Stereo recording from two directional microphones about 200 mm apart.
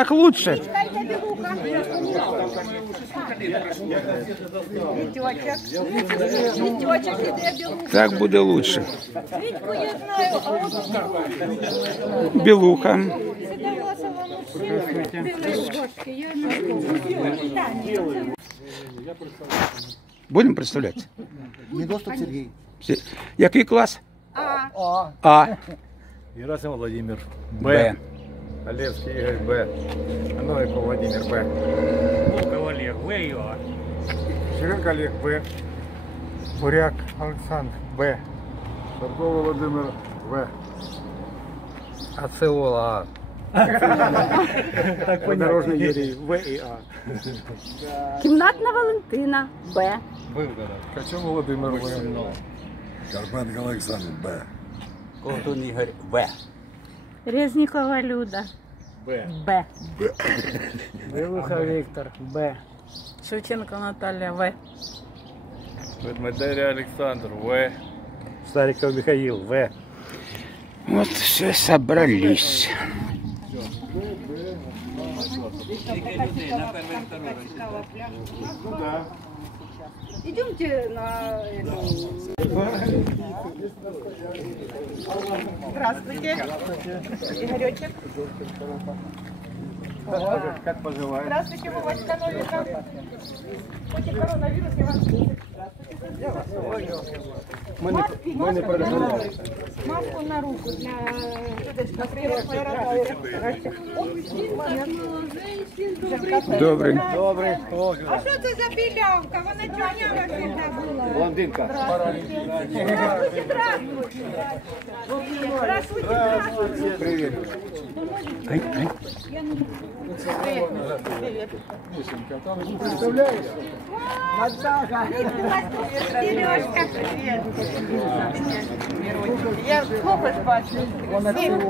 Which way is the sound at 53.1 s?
15° left (ahead or behind).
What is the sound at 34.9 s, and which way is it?
Speech, 5° left (ahead or behind).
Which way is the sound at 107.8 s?
30° right (ahead or behind).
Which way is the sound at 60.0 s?
15° right (ahead or behind).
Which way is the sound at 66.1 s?
10° left (ahead or behind).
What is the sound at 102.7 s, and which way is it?
Speech, 5° left (ahead or behind).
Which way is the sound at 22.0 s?
Centre (ahead or behind).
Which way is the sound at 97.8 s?
20° right (ahead or behind).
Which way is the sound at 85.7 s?
10° left (ahead or behind).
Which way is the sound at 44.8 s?
50° right (ahead or behind).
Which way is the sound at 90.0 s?
Centre (ahead or behind).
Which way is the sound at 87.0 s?
55° left (ahead or behind).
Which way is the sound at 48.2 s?
15° left (ahead or behind).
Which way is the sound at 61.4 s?
15° left (ahead or behind).